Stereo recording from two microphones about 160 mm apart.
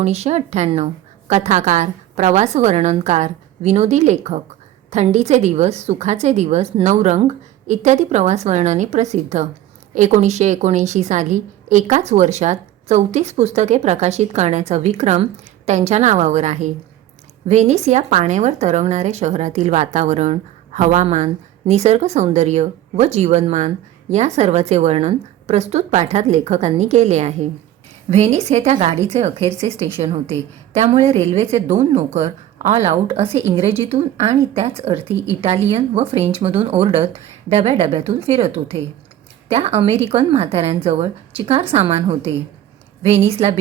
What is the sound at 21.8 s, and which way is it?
A woman's voice, 45° right (ahead or behind).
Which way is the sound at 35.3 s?
40° right (ahead or behind).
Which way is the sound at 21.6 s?
35° right (ahead or behind).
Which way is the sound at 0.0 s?
45° right (ahead or behind).